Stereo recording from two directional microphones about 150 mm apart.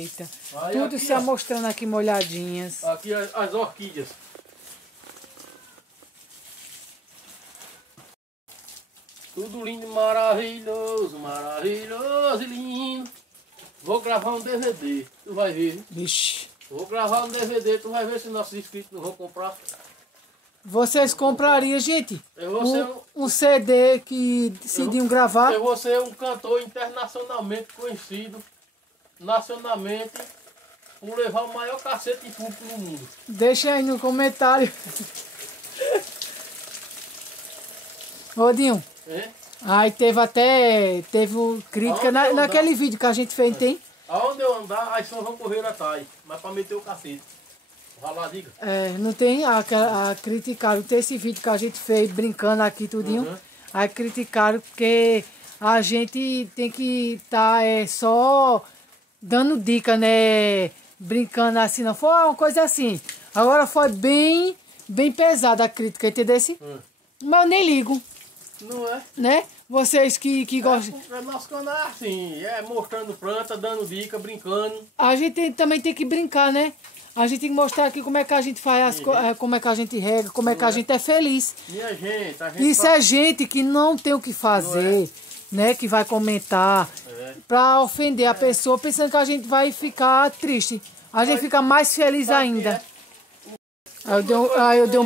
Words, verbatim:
Eita, aí, tudo aqui, se amostrando aqui molhadinhas. Aqui as, as orquídeas. Tudo lindo, maravilhoso, maravilhoso e lindo. Vou gravar um D V D, tu vai ver. Vixe. Vou gravar um D V D, tu vai ver se nossos inscritos não vão comprar. Vocês comprariam, gente, eu vou ser um, um C D que decidiam eu, gravar? Eu vou ser um cantor internacionalmente conhecido, nacionalmente, por levar o maior cacete de público no mundo. Deixa aí no comentário. Rodinho, é? Aí teve até teve crítica na, naquele vídeo que a gente fez, tem? Aonde eu andar, aí só vão correr atrás, mas para meter o cacete. Vai lá, diga. É, não tem a, a, a criticaram, tem esse vídeo que a gente fez brincando aqui tudinho, uhum. Aí criticaram porque a gente tem que estar tá, é, só dando dica, né, brincando assim, não foi uma coisa assim. Agora foi bem, bem pesada a crítica, entendeu? Uhum. Mas eu nem ligo. Não é? Né? Vocês que, que é, gostam. É nosso canal é assim, é mostrando planta, dando dica, brincando. A gente tem, também tem que brincar, né? A gente tem que mostrar aqui como é que a gente faz, as co gente, como é que a gente rega, como é que é? a gente é feliz. Minha gente, a gente Isso faz... é gente que não tem o que fazer, é? né? Que vai comentar, é. pra ofender é. a pessoa, pensando que a gente vai ficar triste. A gente fica mais feliz ainda. É? Aí eu dei um... Aí eu dei um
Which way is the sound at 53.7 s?
10° left (ahead or behind).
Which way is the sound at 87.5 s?
25° left (ahead or behind).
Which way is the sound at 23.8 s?
25° left (ahead or behind).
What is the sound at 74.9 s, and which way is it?
Speech, 50° left (ahead or behind).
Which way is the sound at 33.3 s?
25° left (ahead or behind).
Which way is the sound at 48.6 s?
25° left (ahead or behind).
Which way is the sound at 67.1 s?
45° left (ahead or behind).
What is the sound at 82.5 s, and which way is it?
Speech, 20° left (ahead or behind).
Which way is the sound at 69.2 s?
50° left (ahead or behind).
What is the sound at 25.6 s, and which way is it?
Speech, 5° left (ahead or behind).